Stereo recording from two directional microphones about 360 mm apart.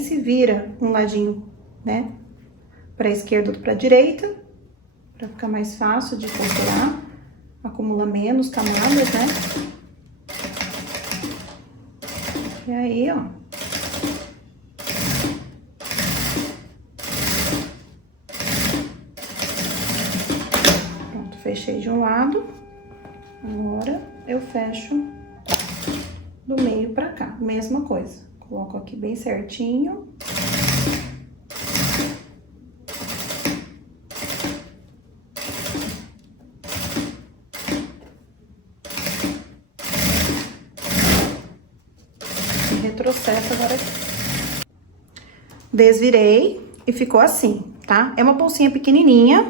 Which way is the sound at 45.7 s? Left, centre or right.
Right.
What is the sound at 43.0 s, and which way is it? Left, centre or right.
A woman's voice, right.